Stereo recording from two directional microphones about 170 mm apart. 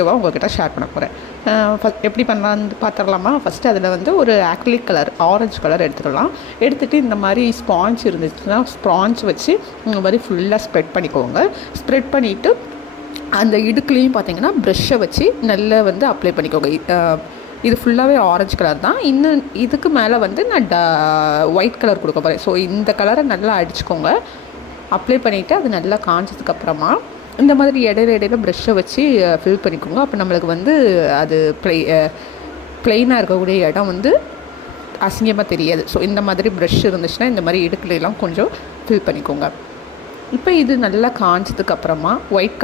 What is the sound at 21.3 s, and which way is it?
Speech, 40° left (ahead or behind).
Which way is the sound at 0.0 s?
40° left (ahead or behind).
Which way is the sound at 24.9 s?
35° left (ahead or behind).